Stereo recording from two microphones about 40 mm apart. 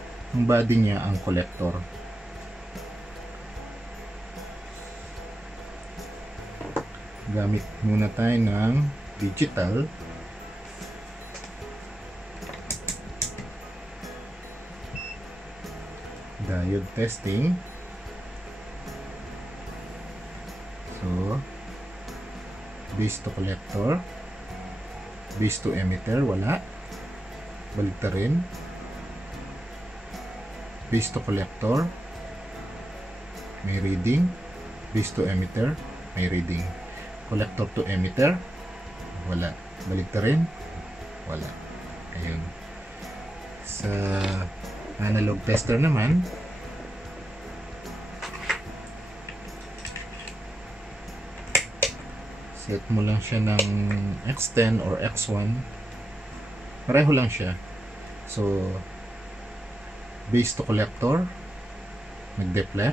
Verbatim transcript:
ang body niya ang collector. Gamit muna tayo ng digital. Diode testing. So, base to collector, base to emitter, wala. Baligtad rin. Base to collector, may reading. Base to emitter, may reading. Collector to emitter, wala. Baligtad rin, wala. Ayun. Sa analog tester naman, set mo lang siya ng X ten or X one. Pareho lang siya. So, base to collector, nag-deflect.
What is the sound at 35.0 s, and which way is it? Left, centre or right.
Speech, right.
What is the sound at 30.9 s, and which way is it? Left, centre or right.
Speech, right.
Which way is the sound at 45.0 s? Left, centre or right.
Right.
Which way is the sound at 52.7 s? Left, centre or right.
Right.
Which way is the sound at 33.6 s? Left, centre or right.
Right.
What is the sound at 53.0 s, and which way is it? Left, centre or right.
Speech, right.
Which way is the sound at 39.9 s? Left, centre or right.
Right.